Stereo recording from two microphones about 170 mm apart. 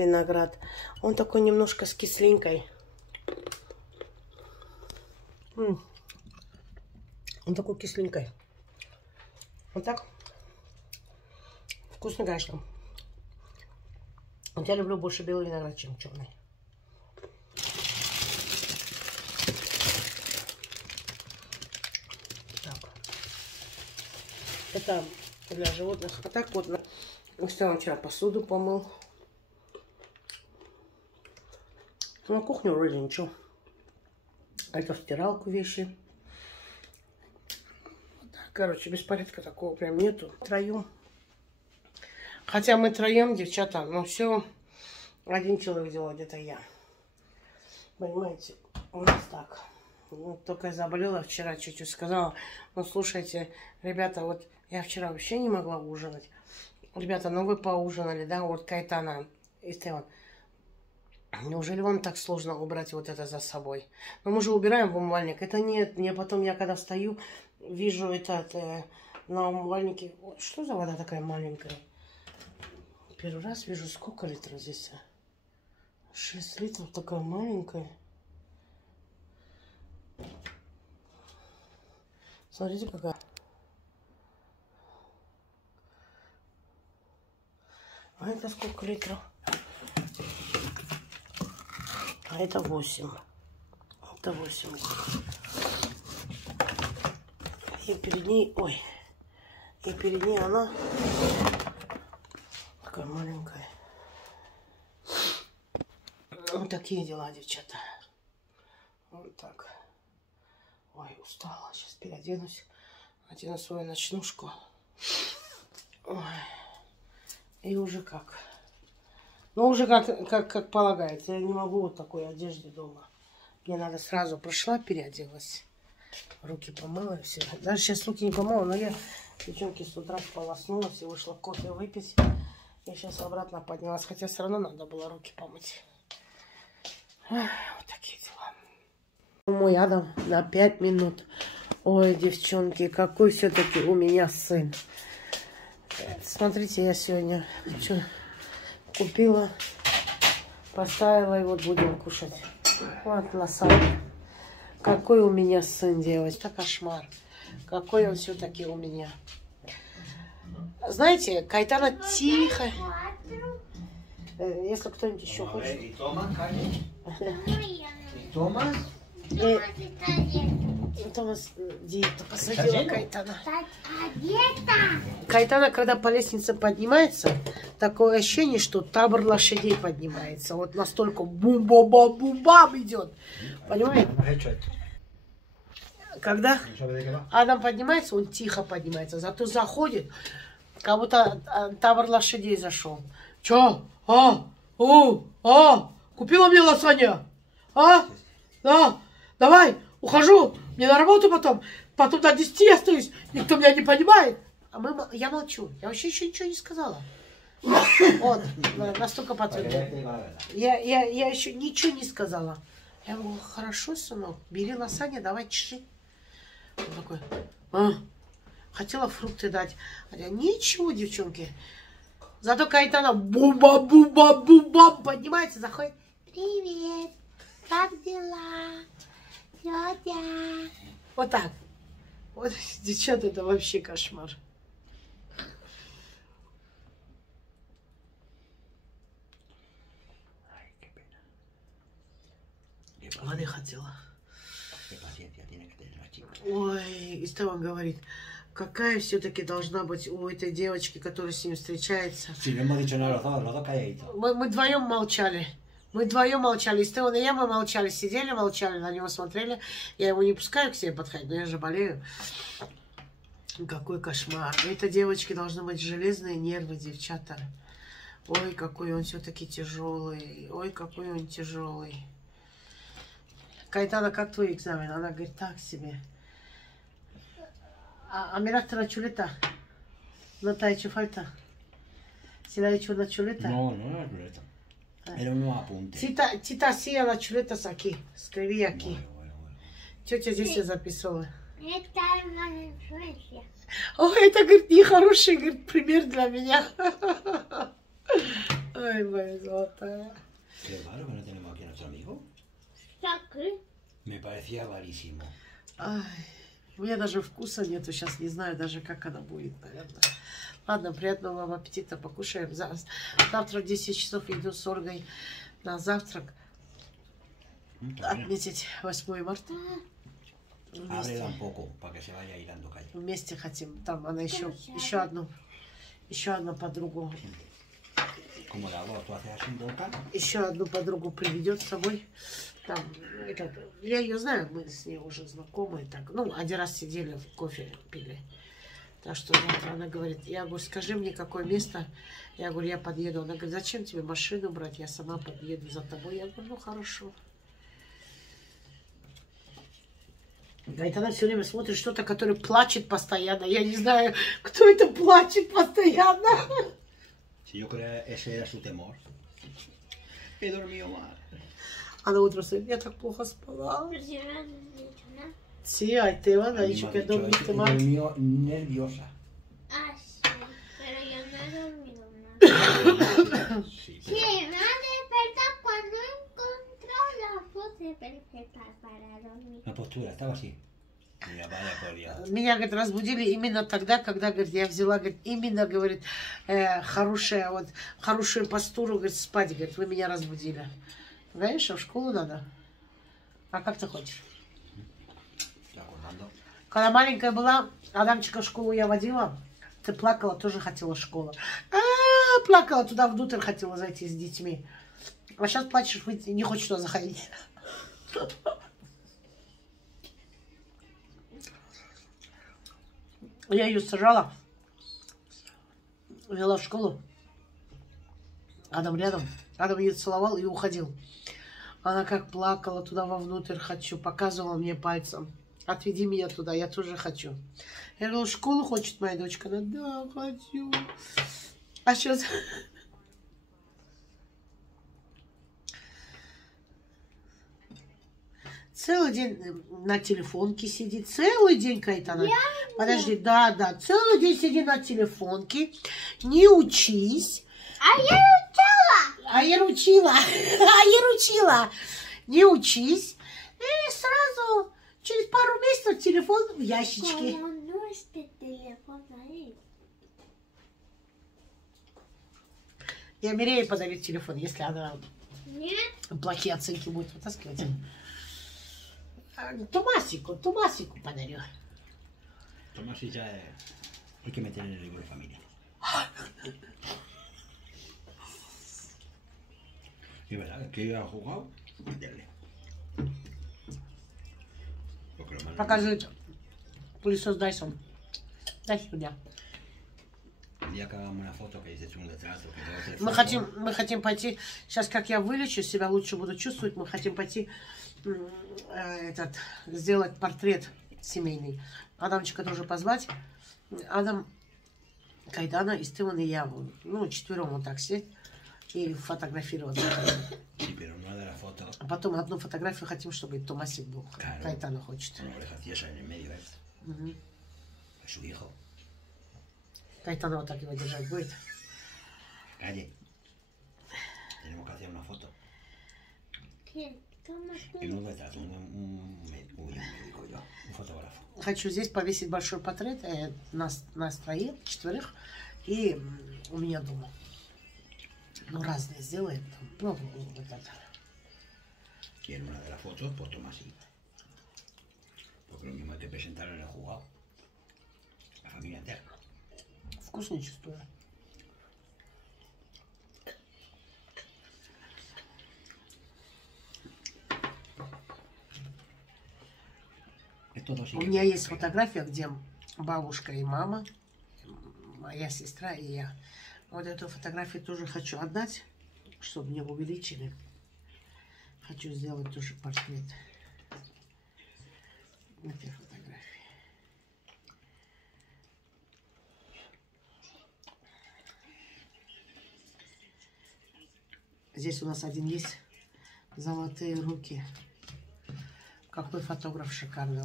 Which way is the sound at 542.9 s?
55° right (ahead or behind).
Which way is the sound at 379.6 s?
45° right (ahead or behind).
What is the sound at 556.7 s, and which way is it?
Finger snapping, 55° right (ahead or behind).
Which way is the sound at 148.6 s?
25° left (ahead or behind).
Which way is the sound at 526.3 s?
45° right (ahead or behind).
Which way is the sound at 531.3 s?
Centre (ahead or behind).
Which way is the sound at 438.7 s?
Centre (ahead or behind).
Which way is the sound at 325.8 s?
Centre (ahead or behind).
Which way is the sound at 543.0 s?
55° right (ahead or behind).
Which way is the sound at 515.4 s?
55° right (ahead or behind).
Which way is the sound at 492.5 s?
Centre (ahead or behind).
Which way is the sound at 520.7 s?
55° right (ahead or behind).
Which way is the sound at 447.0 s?
25° right (ahead or behind).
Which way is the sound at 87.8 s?
15° left (ahead or behind).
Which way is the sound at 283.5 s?
50° right (ahead or behind).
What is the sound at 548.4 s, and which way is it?
Speech, 50° right (ahead or behind).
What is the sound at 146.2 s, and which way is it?
A woman's voice, 15° left (ahead or behind).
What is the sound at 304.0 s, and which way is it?
Speech, 40° right (ahead or behind).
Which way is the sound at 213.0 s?
5° right (ahead or behind).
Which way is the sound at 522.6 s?
50° right (ahead or behind).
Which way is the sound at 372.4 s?
Centre (ahead or behind).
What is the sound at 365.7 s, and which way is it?
Speech, 10° right (ahead or behind).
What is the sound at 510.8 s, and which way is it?
Speech, 60° right (ahead or behind).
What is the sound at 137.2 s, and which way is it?
Whispering, 10° left (ahead or behind).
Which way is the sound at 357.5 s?
60° right (ahead or behind).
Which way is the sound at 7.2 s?
Centre (ahead or behind).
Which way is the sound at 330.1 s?
15° right (ahead or behind).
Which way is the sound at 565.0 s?
Centre (ahead or behind).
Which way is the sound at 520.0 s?
10° right (ahead or behind).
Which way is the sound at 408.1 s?
5° left (ahead or behind).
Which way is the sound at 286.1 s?
Centre (ahead or behind).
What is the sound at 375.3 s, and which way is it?
Child singing, 50° left (ahead or behind).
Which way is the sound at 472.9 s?
55° right (ahead or behind).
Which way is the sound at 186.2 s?
15° right (ahead or behind).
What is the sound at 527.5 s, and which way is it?
Speech, 50° right (ahead or behind).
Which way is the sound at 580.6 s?
40° right (ahead or behind).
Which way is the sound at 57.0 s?
5° left (ahead or behind).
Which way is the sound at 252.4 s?
45° right (ahead or behind).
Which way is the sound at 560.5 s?
50° right (ahead or behind).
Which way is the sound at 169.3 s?
20° left (ahead or behind).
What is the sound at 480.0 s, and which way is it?
Speech, 55° right (ahead or behind).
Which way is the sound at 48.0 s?
20° left (ahead or behind).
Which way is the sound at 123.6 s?
10° left (ahead or behind).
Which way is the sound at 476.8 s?
45° right (ahead or behind).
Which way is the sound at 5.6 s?
15° left (ahead or behind).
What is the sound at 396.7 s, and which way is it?
Speech, 5° left (ahead or behind).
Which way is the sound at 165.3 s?
15° left (ahead or behind).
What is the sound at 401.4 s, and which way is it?
Speech, 5° left (ahead or behind).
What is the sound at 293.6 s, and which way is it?
A woman's voice, centre (ahead or behind).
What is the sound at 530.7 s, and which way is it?
Speech, 45° right (ahead or behind).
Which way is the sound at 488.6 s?
5° left (ahead or behind).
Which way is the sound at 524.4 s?
50° right (ahead or behind).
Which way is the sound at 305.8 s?
Centre (ahead or behind).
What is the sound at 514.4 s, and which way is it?
Speech, centre (ahead or behind).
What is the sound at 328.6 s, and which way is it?
Speech, 40° right (ahead or behind).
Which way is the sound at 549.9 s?
Centre (ahead or behind).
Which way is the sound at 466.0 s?
Centre (ahead or behind).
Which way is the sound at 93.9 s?
15° right (ahead or behind).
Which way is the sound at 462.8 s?
5° right (ahead or behind).